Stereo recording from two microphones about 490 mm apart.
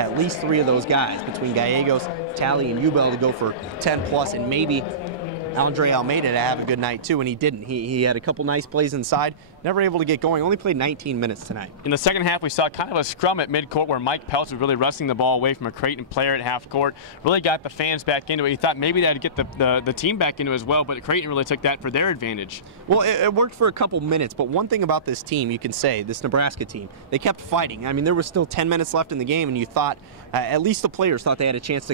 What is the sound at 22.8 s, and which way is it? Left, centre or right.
Speech, right.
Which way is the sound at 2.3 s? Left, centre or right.
Right.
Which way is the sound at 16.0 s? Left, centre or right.
Left.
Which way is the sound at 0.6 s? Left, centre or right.
Right.